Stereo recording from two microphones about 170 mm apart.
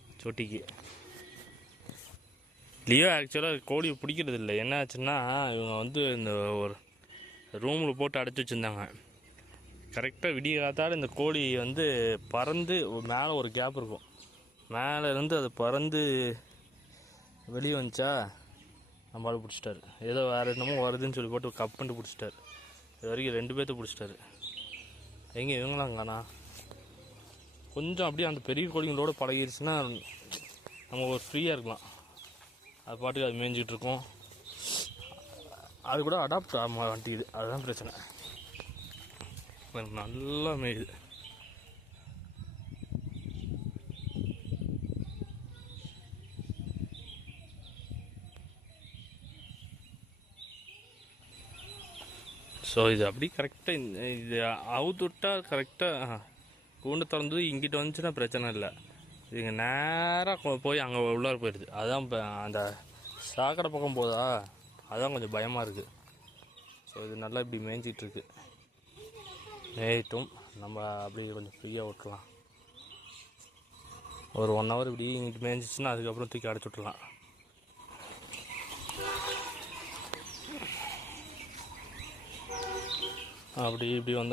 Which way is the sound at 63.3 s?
25° left (ahead or behind).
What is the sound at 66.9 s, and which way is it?
Speech, 15° left (ahead or behind).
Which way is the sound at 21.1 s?
10° left (ahead or behind).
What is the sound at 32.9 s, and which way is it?
Speech, 35° left (ahead or behind).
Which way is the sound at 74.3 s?
20° left (ahead or behind).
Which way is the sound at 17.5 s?
20° left (ahead or behind).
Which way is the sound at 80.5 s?
15° left (ahead or behind).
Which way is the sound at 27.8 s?
30° left (ahead or behind).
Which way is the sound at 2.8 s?
10° left (ahead or behind).